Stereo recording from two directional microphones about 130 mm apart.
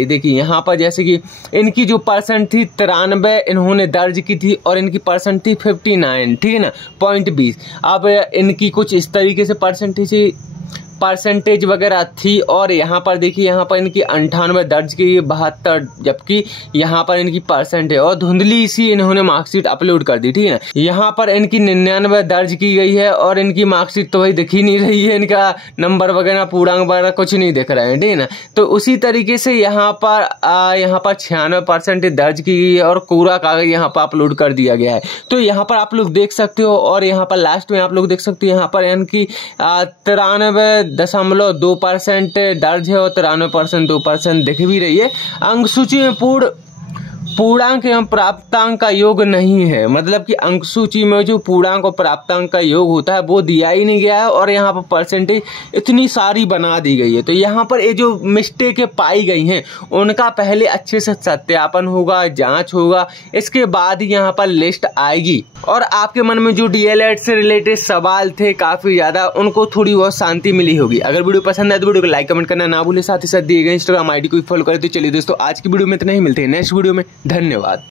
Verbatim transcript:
देखिए यहाँ पर जैसे कि इनकी जो परसेंट थी तिरानवे इन्होंने दर्ज की थी और इनकी परसेंट थी फिफ्टी नाइन, ठीक है ना, पॉइंट बीस। अब इनकी कुछ इस तरीके से परसेंटेज परसेंटेज वगैरह थी और यहाँ पर देखिए यहाँ पर इनकी अंठानवे दर्ज की बहत्तर, जबकि यहाँ पर इनकी परसेंट है और धुंधली सी इन्होंने मार्कशीट अपलोड कर दी, ठीक है ना। यहाँ पर इनकी निन्यानवे दर्ज की गई है और इनकी मार्कशीट तो भाई दिख ही नहीं रही है, इनका नंबर वगैरह पूर्णांक वगैरह कुछ नहीं दिख रहे हैं, ठीक है ना। तो उसी तरीके से यहाँ पर यहाँ पर छियानवे परसेंट दर्ज की गई है और पूरा कागज यहाँ पर अपलोड कर दिया गया है। तो यहाँ पर आप लोग देख सकते हो और यहाँ पर लास्ट में आप लोग देख सकते हो यहाँ पर इनकी तिरानवे दशमलव दो परसेंट दर्ज है और तिरानवे परसेंट दो परसेंट दिख भी रही है। अंक सूची में पूर्ण पूर्णांक एवं प्राप्तांक का योग नहीं है, मतलब कि अंक सूची में जो पूर्णांक और प्राप्तांक का योग होता है वो दिया ही नहीं गया है और यहाँ पर परसेंटेज इतनी सारी बना दी गई है। तो यहाँ पर ये जो मिस्टेकें पाई गई हैं उनका पहले अच्छे से सत्यापन होगा, जांच होगा, इसके बाद ही यहाँ पर लिस्ट आएगी और आपके मन में जो डीएलएड से रिलेटेड सवाल थे काफी ज्यादा, उनको थोड़ी बहुत शांति मिली होगी। अगर वीडियो पसंद है तो वीडियो को लाइक कमेंट करना ना भूले, साथ ही साथ दिए गए इंस्टाग्राम आईडी को फॉलो कर दे। चलिए दोस्तों आज की वीडियो में इतना ही, मिलते हैं नेक्स्ट वीडियो में, धन्यवाद।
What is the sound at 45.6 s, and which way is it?
Speech, 30° left (ahead or behind).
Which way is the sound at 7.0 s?
45° left (ahead or behind).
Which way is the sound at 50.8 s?
35° left (ahead or behind).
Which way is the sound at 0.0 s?
30° left (ahead or behind).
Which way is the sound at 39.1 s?
45° left (ahead or behind).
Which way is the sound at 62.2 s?
45° left (ahead or behind).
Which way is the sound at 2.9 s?
45° left (ahead or behind).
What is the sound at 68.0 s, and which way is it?
A man's voice, 30° left (ahead or behind).